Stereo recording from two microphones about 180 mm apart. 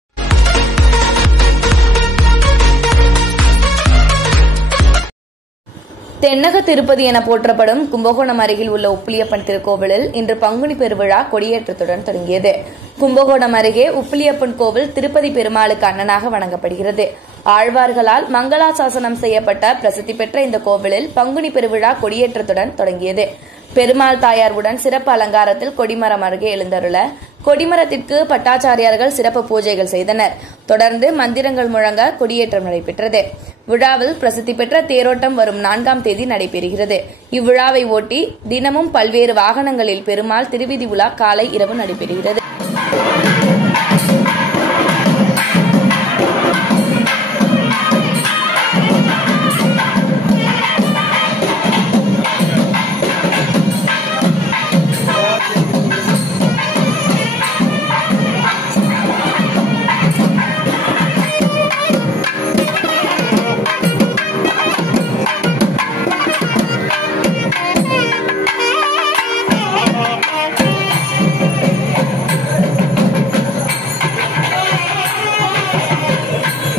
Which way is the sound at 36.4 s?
10° right (ahead or behind).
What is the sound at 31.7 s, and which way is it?
A woman's voice, 5° right (ahead or behind).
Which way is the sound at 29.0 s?
Centre (ahead or behind).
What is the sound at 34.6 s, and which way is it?
A woman's voice, 65° right (ahead or behind).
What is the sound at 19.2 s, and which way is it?
A woman's voice, 5° right (ahead or behind).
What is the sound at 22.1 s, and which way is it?
A woman's voice, 5° right (ahead or behind).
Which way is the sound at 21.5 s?
70° right (ahead or behind).